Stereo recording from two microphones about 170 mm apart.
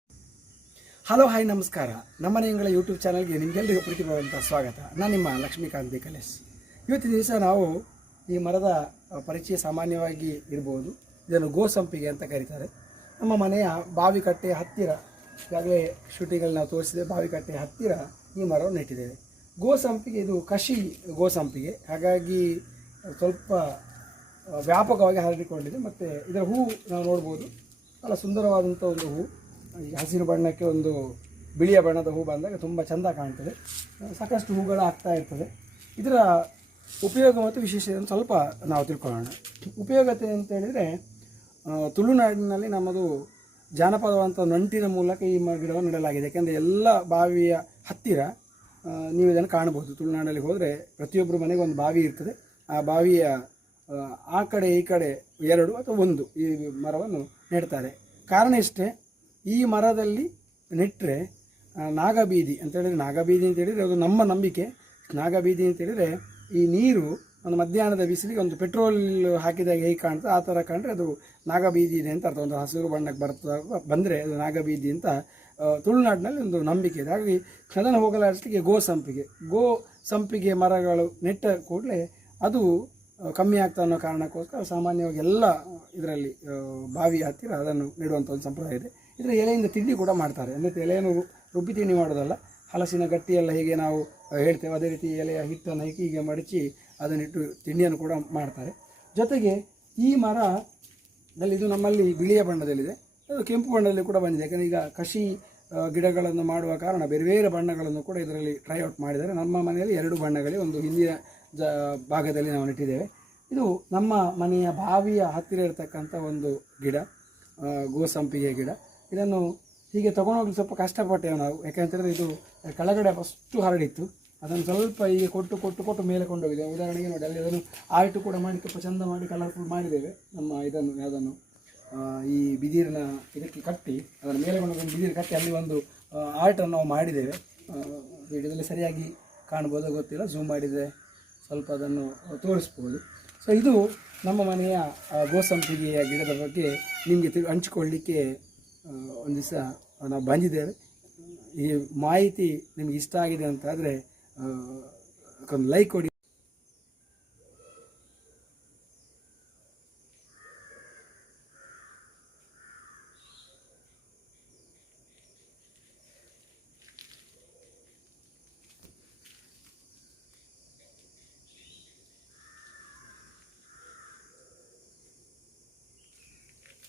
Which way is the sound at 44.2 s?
15° right (ahead or behind).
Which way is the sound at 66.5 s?
10° right (ahead or behind).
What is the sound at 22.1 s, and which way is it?
Speech, 15° right (ahead or behind).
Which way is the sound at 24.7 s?
15° right (ahead or behind).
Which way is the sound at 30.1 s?
15° right (ahead or behind).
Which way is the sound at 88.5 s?
15° right (ahead or behind).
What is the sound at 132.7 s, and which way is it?
Speech, 10° right (ahead or behind).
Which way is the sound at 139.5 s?
15° right (ahead or behind).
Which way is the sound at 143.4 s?
15° right (ahead or behind).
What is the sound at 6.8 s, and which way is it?
Speech, 10° right (ahead or behind).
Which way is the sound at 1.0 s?
10° right (ahead or behind).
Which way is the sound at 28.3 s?
15° right (ahead or behind).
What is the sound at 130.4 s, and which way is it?
Speech, 5° right (ahead or behind).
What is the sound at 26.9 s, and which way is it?
Speech, 10° right (ahead or behind).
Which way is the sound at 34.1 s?
15° right (ahead or behind).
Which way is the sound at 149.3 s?
15° right (ahead or behind).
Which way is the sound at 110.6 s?
10° right (ahead or behind).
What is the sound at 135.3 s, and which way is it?
Speech, 15° right (ahead or behind).